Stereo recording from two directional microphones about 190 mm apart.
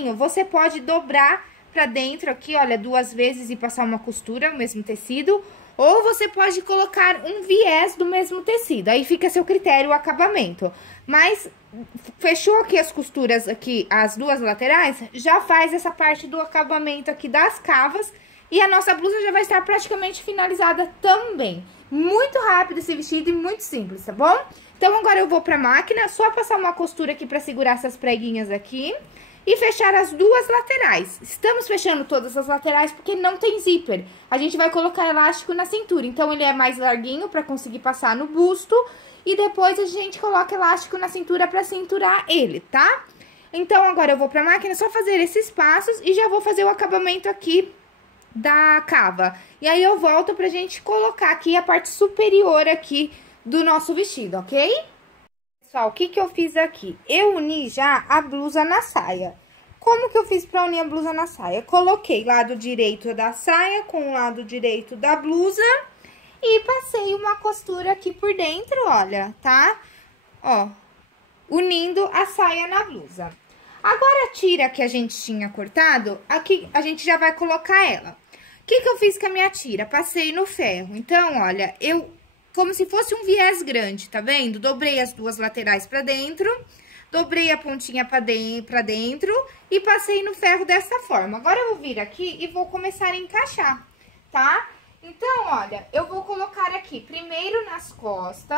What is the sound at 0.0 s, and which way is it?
A woman's voice, 40° left (ahead or behind).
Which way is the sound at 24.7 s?
30° left (ahead or behind).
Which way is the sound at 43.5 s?
40° left (ahead or behind).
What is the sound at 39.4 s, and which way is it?
A woman's voice, 25° left (ahead or behind).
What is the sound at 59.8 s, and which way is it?
A child's voice, 15° left (ahead or behind).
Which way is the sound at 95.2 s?
20° left (ahead or behind).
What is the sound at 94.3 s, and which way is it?
A child's voice, 35° left (ahead or behind).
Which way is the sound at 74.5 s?
45° left (ahead or behind).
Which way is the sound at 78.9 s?
45° left (ahead or behind).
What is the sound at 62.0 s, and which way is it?
A woman's voice, 40° left (ahead or behind).